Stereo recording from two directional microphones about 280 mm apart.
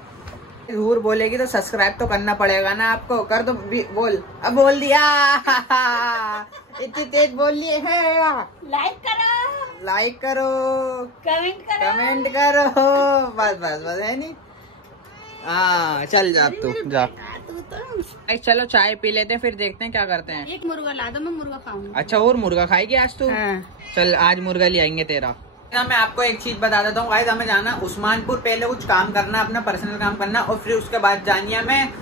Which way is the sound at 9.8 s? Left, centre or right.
Centre.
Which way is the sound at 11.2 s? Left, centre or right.
Left.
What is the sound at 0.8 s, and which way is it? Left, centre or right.
Speech, centre.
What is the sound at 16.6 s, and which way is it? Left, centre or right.
Speech, centre.